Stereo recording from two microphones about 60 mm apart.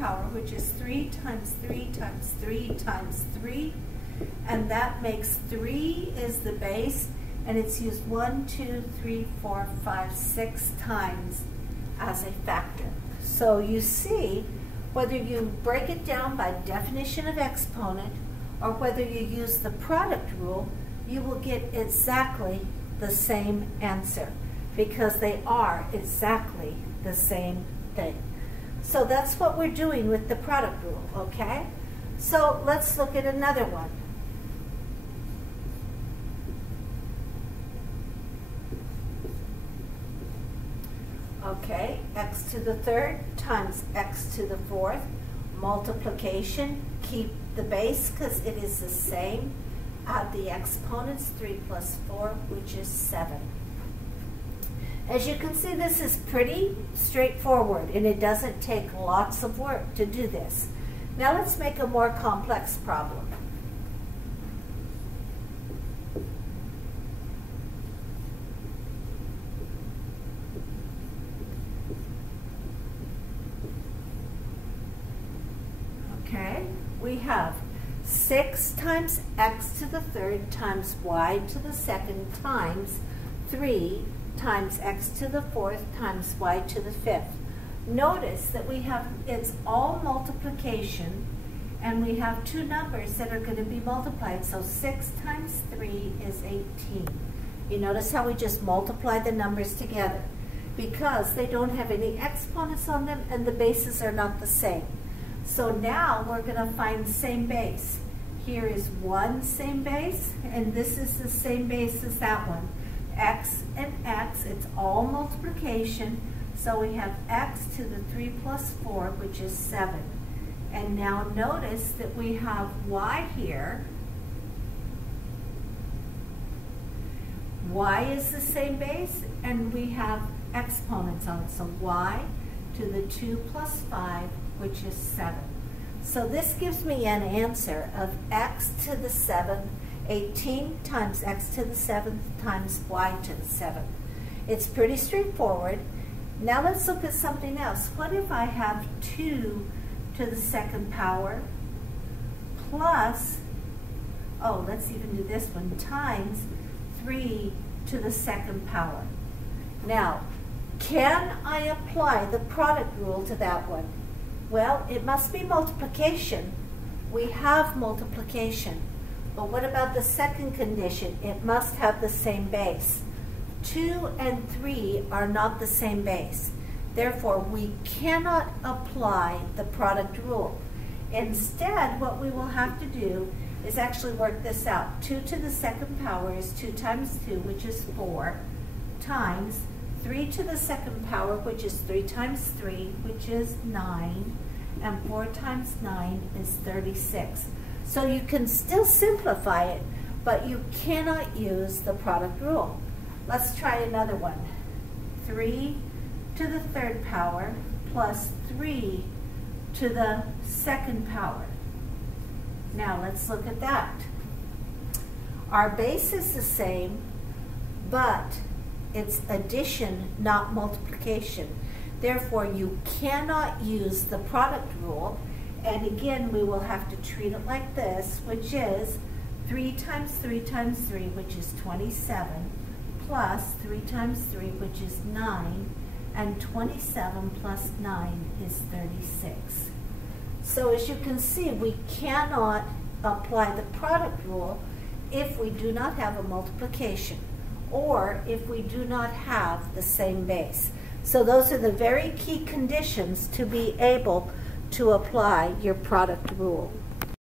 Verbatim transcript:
power, which is three times three times three times three, and that makes three is the base, and it's used one, two, three, four, five, six times as a factor. So you see, whether you break it down by definition of exponent or whether you use the product rule, you will get exactly the same answer because they are exactly the same thing. So that's what we're doing with the product rule, okay? So let's look at another one. Okay, x to the third times x to the fourth. Multiplication, keep the base because it is the same. Add the exponents, three plus four, which is seven. As you can see, this is pretty straightforward, and it doesn't take lots of work to do this. Now let's make a more complex problem. Okay, we have six times x to the third times y to the second times three times x to the fourth times y to the fifth. Notice that we have, it's all multiplication, and we have two numbers that are going to be multiplied. So six times three is eighteen. You notice how we just multiply the numbers together because they don't have any exponents on them and the bases are not the same. So now we're going to find same base. Here is one same base, and this is the same base as that one. X and x, it's all multiplication. So we have x to the three plus four, which is seven. And now notice that we have y here. Y is the same base, and we have exponents on it. So y to the two plus five, which is seven. So this gives me an answer of x to the seventh, eighteen times x to the seventh times y to the seventh. It's pretty straightforward. Now let's look at something else. What if I have two to the second power plus, oh, let's even do this one, times three to the second power. Now, can I apply the product rule to that one? Well, it must be multiplication. We have multiplication. But what about the second condition? It must have the same base. two and three are not the same base. Therefore, we cannot apply the product rule. Instead, what we will have to do is actually work this out. two to the second power is two times two, which is four, times three to the second power, which is three times three, which is nine, and four times nine is thirty-six. So you can still simplify it, but you cannot use the product rule. Let's try another one. three to the third power plus three to the second power. Now let's look at that. Our base is the same, but it's addition, not multiplication. Therefore, you cannot use the product rule. And again, we will have to treat it like this, which is three times three times three, which is twenty-seven, plus three times three, which is nine, and twenty-seven plus nine is thirty-six. So as you can see, we cannot apply the product rule if we do not have a multiplication or if we do not have the same base. So those are the very key conditions to be able to apply your product rule.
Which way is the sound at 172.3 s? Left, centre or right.
Centre.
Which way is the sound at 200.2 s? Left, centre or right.
Centre.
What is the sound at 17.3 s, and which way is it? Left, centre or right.
A woman's voice, centre.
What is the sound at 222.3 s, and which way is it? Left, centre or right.
A woman's voice, right.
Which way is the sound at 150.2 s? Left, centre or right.
Centre.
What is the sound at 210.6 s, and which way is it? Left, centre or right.
A woman's voice, centre.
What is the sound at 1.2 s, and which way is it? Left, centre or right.
A woman's voice, centre.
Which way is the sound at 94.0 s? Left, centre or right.
Centre.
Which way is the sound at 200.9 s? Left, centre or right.
Centre.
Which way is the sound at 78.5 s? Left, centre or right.
Centre.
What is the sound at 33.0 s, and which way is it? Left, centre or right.
A woman's voice, right.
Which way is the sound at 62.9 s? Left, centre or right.
Centre.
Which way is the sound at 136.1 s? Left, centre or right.
Right.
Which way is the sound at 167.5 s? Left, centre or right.
Centre.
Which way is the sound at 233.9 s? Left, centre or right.
Right.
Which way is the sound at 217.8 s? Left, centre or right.
Right.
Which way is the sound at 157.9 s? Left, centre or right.
Centre.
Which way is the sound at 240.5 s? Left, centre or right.
Centre.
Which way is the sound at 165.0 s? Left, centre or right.
Centre.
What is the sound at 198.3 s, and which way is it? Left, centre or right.
A woman's voice, centre.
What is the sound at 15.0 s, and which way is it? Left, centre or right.
A woman's voice, centre.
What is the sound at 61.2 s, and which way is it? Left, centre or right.
A woman's voice, centre.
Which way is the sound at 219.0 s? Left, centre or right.
Centre.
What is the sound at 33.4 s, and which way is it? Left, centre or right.
A woman's voice, right.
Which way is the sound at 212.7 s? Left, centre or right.
Centre.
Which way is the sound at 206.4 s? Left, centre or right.
Centre.